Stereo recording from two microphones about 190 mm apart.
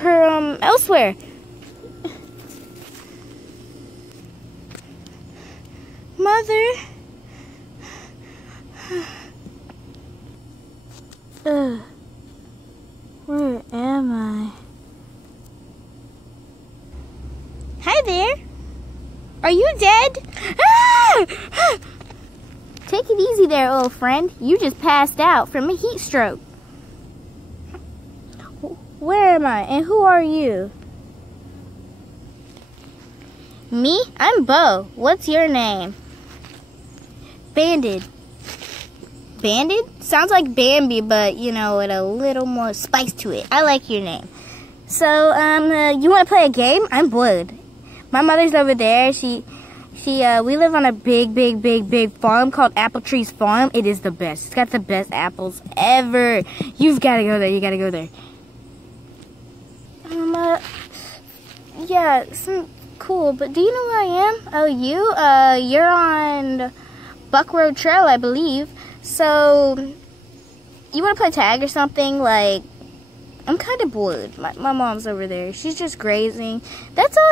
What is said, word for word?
her um elsewhere. Mother. Ugh. Where am I? Hi there. Are you dead? Ah! Take it easy there, old friend. You just passed out from a heat stroke. Where am I, and who are you? Me? I'm Bo. What's your name? Banded. Banded? Sounds like Bambi, but, you know, with a little more spice to it. I like your name. So, um, uh, you want to play a game? I'm Wood. My mother's over there. She, she, uh, we live on a big, big, big, big farm called Apple Trees Farm. It is the best. It's got the best apples ever. You've got to go there. You got to go there. Um, uh, yeah, some cool, but do you know where I am? Oh, you? Uh, you're on Buck Road Trail, I believe. So, you want to play tag or something? Like, I'm kind of bored. My, my mom's over there. She's just grazing. That's all.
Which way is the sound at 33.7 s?
5° left (ahead or behind).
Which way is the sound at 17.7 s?
Centre (ahead or behind).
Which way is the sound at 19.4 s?
Centre (ahead or behind).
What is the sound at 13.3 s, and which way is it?
Speech, centre (ahead or behind).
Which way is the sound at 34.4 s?
20° right (ahead or behind).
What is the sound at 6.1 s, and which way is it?
Speech, centre (ahead or behind).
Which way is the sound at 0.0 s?
5° left (ahead or behind).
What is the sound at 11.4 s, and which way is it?
Speech, centre (ahead or behind).